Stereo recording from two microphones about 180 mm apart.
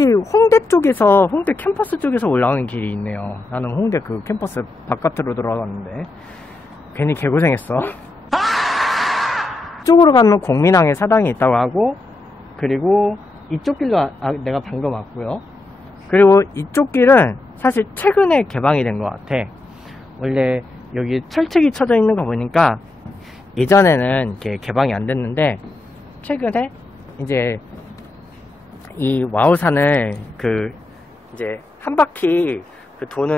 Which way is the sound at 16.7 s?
15° left (ahead or behind).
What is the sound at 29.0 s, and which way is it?
Speech, 10° left (ahead or behind).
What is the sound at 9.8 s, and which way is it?
Speech, 25° left (ahead or behind).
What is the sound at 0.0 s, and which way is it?
Speech, 20° left (ahead or behind).